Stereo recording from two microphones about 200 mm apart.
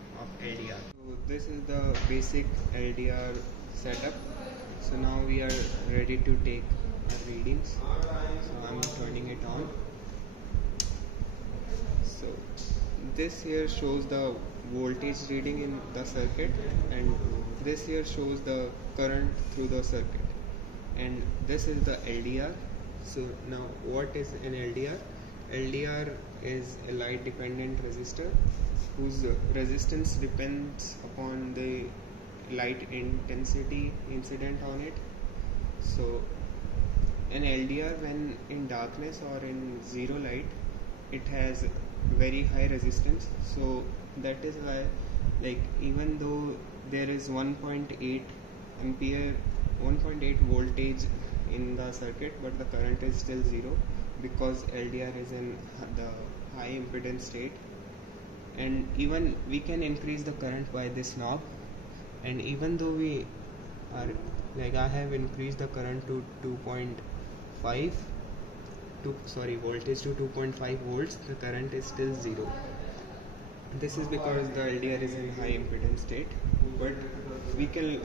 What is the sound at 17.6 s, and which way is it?
Speech, 40° right (ahead or behind).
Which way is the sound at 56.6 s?
40° right (ahead or behind).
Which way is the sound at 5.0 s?
45° right (ahead or behind).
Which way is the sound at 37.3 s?
40° right (ahead or behind).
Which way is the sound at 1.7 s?
45° right (ahead or behind).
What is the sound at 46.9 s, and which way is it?
Speech, 40° right (ahead or behind).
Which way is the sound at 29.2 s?
45° right (ahead or behind).